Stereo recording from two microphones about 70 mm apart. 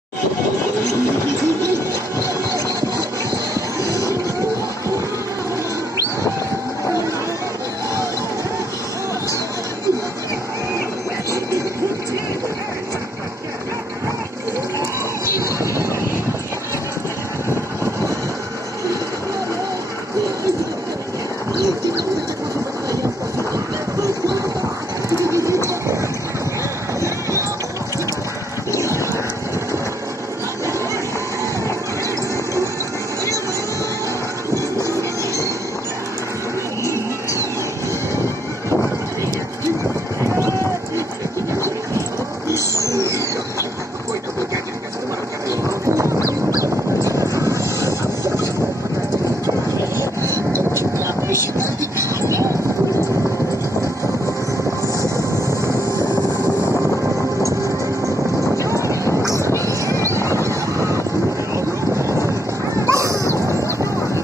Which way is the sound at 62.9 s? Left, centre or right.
Right.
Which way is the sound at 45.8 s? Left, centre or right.
Right.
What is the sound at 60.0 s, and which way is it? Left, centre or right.
Boat, right.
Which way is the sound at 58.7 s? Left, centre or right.
Left.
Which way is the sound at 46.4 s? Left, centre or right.
Right.